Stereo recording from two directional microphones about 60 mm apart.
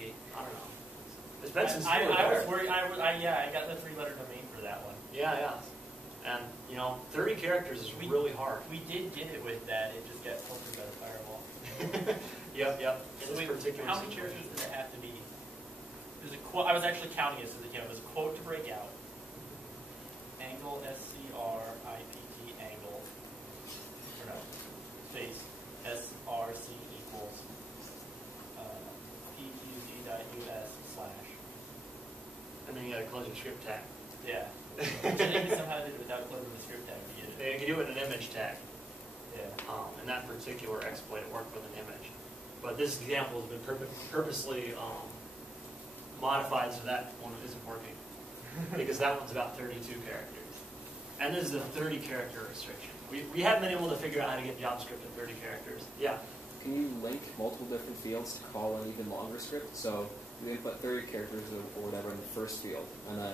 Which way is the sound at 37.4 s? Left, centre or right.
Centre.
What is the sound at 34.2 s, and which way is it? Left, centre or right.
A man's voice, centre.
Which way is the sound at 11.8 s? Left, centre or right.
Centre.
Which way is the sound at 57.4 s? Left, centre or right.
Left.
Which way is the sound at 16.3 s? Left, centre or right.
Right.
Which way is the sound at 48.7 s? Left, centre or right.
Centre.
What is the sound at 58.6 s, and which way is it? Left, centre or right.
Speech, left.